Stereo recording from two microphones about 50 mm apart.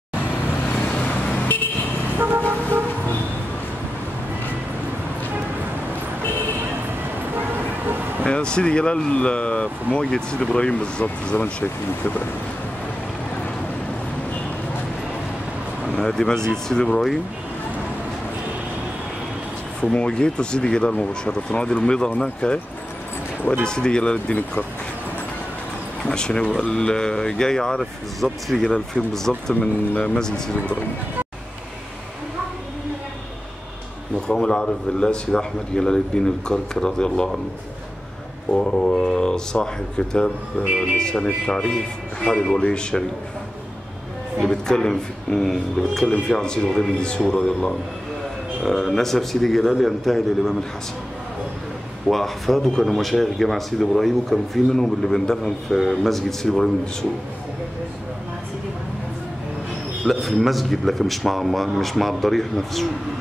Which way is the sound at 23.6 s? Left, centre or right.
Centre.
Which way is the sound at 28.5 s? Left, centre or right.
Centre.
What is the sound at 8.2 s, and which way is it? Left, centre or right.
Speech, centre.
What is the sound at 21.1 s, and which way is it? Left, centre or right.
Speech, centre.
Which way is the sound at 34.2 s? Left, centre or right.
Centre.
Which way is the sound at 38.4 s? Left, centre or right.
Centre.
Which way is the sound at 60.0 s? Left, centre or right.
Centre.